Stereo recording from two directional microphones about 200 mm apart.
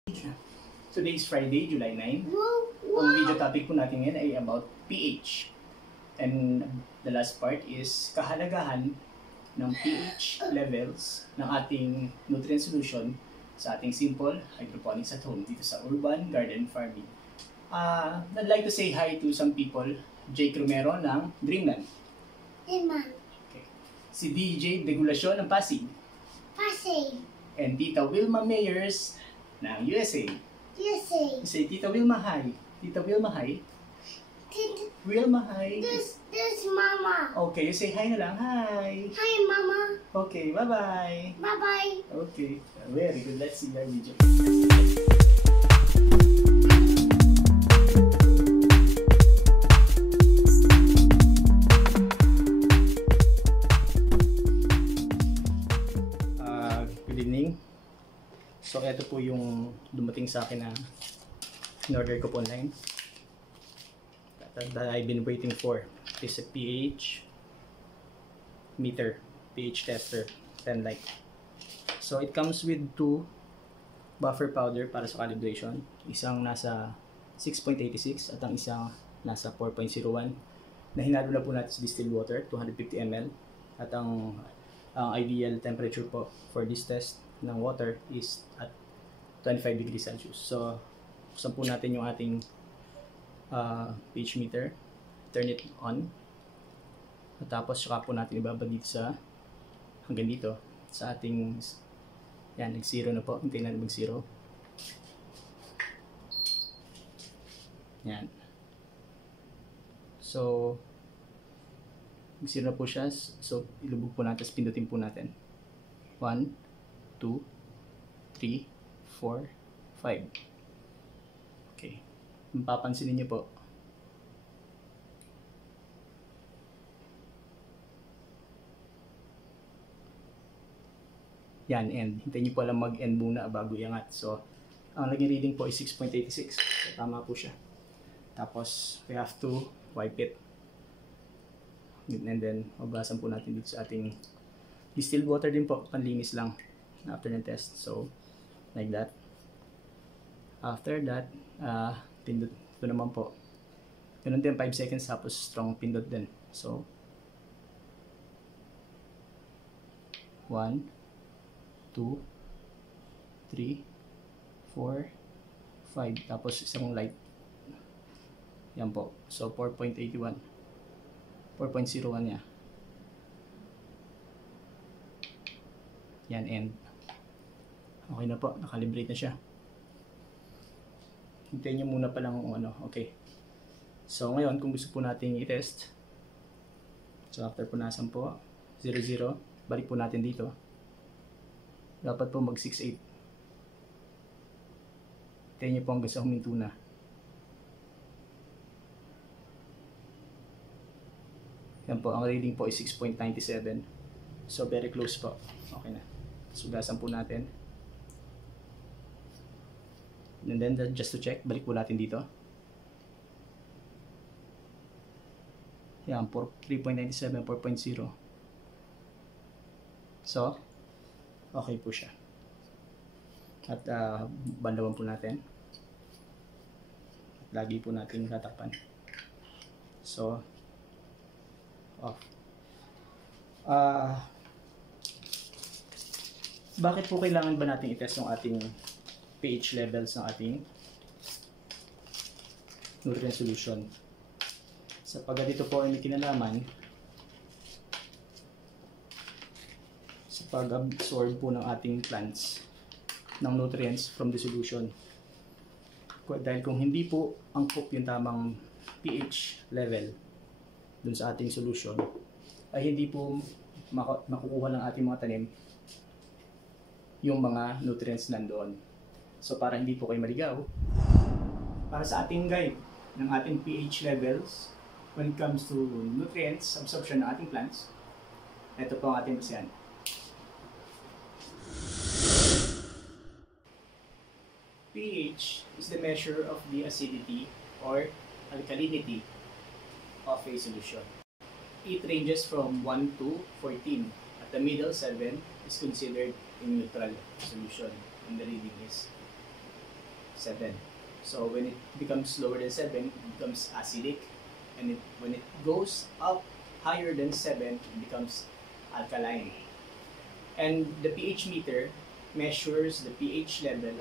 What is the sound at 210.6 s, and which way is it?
Speech, centre (ahead or behind).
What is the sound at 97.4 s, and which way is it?
Speech, 10° left (ahead or behind).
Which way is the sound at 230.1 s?
Centre (ahead or behind).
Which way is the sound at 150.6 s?
Centre (ahead or behind).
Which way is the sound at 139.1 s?
10° right (ahead or behind).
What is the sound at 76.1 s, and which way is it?
Speech, 30° left (ahead or behind).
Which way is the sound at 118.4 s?
Centre (ahead or behind).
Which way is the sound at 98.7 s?
25° left (ahead or behind).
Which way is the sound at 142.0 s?
5° left (ahead or behind).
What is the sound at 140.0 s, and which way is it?
Speech, 5° left (ahead or behind).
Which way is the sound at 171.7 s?
5° right (ahead or behind).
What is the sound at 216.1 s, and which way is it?
Speech, 5° right (ahead or behind).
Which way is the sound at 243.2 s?
15° right (ahead or behind).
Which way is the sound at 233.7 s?
20° right (ahead or behind).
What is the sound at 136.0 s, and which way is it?
Speech, 5° right (ahead or behind).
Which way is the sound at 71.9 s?
5° left (ahead or behind).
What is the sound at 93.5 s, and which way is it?
Speech, 5° left (ahead or behind).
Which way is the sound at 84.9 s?
5° right (ahead or behind).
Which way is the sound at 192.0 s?
5° left (ahead or behind).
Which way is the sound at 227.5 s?
Centre (ahead or behind).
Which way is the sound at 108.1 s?
5° left (ahead or behind).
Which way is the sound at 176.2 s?
5° right (ahead or behind).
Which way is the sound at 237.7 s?
5° left (ahead or behind).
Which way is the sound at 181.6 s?
Centre (ahead or behind).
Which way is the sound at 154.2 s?
Centre (ahead or behind).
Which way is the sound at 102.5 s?
10° left (ahead or behind).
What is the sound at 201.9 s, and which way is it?
Speech, centre (ahead or behind).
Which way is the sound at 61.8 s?
15° left (ahead or behind).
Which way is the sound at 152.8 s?
10° right (ahead or behind).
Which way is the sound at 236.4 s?
15° right (ahead or behind).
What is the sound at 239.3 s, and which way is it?
Speech, 15° right (ahead or behind).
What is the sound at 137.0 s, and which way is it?
Speech, 10° left (ahead or behind).